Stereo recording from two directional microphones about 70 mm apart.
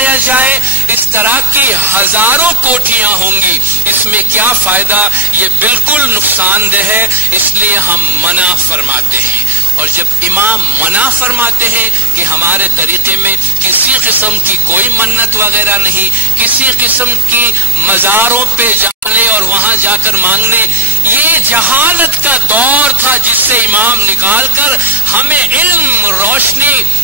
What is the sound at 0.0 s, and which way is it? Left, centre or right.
Speech, right.